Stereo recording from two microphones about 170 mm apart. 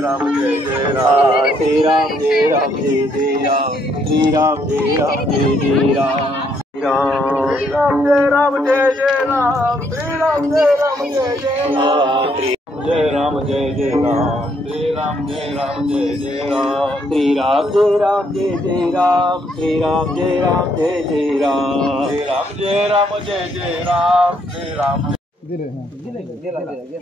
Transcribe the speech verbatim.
Ram Jai Jai Ram Shri Ram Jai Ram Jai Jai Ram Shri Ram Jai Ram Jai Jai Ram Ram Ram Jai Ram Jai Jai Ram Shri Ram Jai Ram Jai Jai Ram Jai Ram Jai Jai Ram Shri Ram Jai Ram Jai Jai Ram Shri Ram Jai Ram Jai Jai Ram Shri Ram Jai Ram Jai Jai Ram Shri Ram Jai Ram Jai Jai Ram Shri Ram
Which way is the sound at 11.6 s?
30° right (ahead or behind).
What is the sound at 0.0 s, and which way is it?
Speech, 10° right (ahead or behind).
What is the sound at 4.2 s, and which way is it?
Male singing, 20° right (ahead or behind).